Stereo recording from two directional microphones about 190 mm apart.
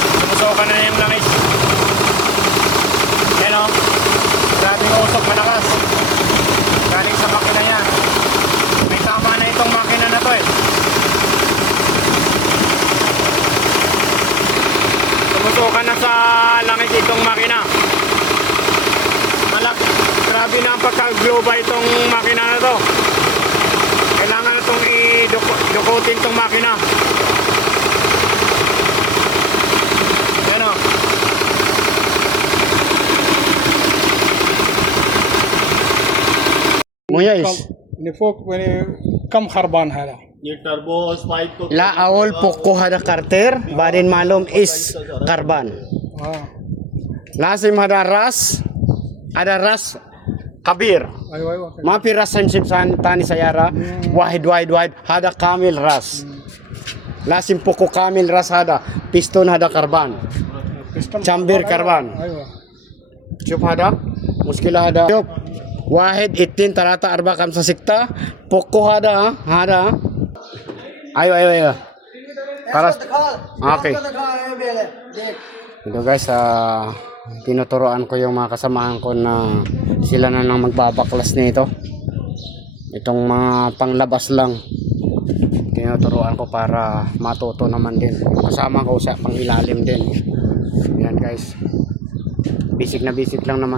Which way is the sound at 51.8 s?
35° right (ahead or behind).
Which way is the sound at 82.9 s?
25° right (ahead or behind).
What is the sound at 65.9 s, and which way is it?
A man's voice, 45° right (ahead or behind).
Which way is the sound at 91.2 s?
Centre (ahead or behind).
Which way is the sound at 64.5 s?
20° right (ahead or behind).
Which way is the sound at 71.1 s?
20° right (ahead or behind).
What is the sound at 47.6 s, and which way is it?
Speech, 90° right.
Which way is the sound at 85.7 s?
15° right (ahead or behind).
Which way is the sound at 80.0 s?
25° right (ahead or behind).